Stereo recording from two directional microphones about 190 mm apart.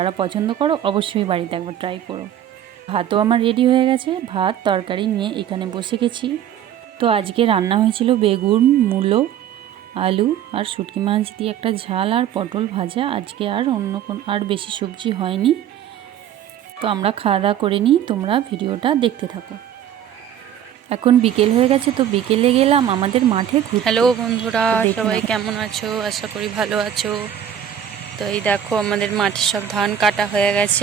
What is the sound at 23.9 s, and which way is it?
Speech, 5° left (ahead or behind).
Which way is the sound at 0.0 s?
25° right (ahead or behind).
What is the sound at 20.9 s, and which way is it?
Speech, 30° right (ahead or behind).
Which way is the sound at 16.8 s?
30° right (ahead or behind).